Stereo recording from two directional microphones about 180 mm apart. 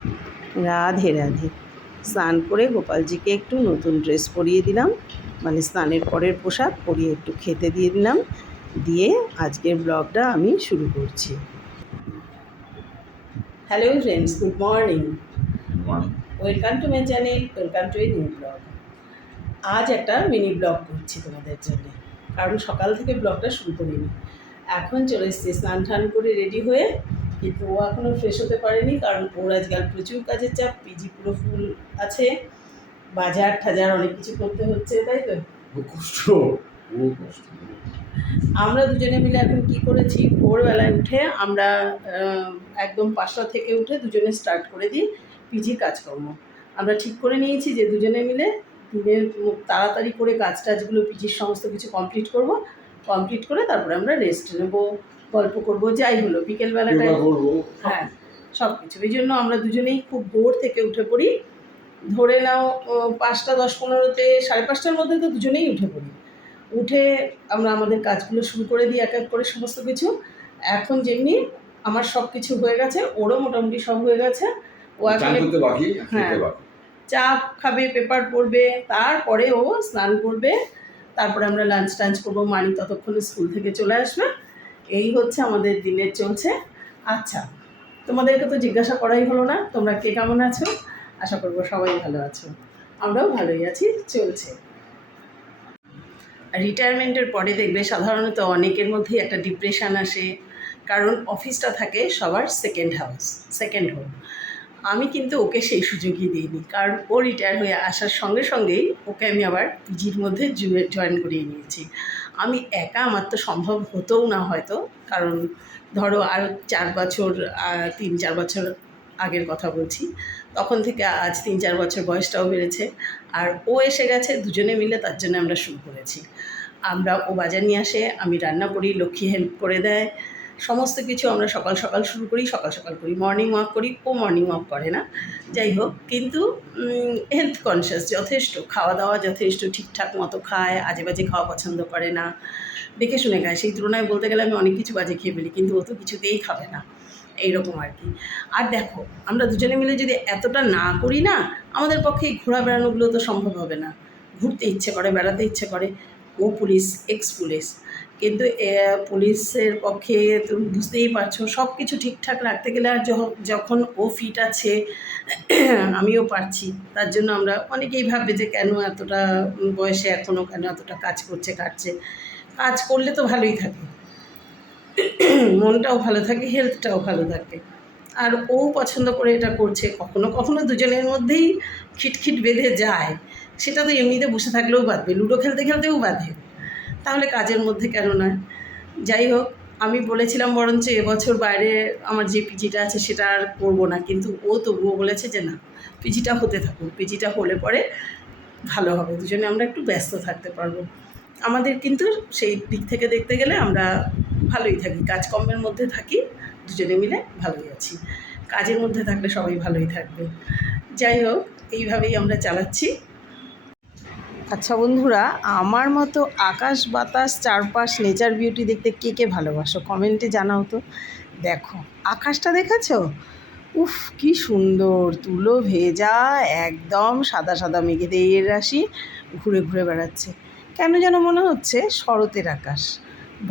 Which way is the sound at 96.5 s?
15° left (ahead or behind).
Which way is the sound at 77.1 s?
10° left (ahead or behind).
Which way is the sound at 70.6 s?
20° left (ahead or behind).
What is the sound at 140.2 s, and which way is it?
Speech, 10° left (ahead or behind).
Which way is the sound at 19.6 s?
25° left (ahead or behind).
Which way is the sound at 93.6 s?
15° left (ahead or behind).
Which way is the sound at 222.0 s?
Centre (ahead or behind).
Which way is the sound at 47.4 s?
15° left (ahead or behind).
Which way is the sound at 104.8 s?
15° left (ahead or behind).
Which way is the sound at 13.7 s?
20° left (ahead or behind).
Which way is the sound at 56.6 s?
10° left (ahead or behind).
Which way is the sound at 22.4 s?
25° left (ahead or behind).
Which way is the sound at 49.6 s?
15° left (ahead or behind).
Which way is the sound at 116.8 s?
20° left (ahead or behind).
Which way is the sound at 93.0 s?
20° left (ahead or behind).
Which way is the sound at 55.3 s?
10° left (ahead or behind).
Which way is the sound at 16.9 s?
25° left (ahead or behind).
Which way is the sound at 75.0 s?
Centre (ahead or behind).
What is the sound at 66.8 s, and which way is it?
Speech, 20° left (ahead or behind).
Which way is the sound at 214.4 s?
5° left (ahead or behind).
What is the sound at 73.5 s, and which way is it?
Speech, 15° right (ahead or behind).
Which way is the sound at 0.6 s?
5° left (ahead or behind).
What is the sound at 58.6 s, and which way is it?
Speech, 15° left (ahead or behind).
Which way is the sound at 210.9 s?
15° left (ahead or behind).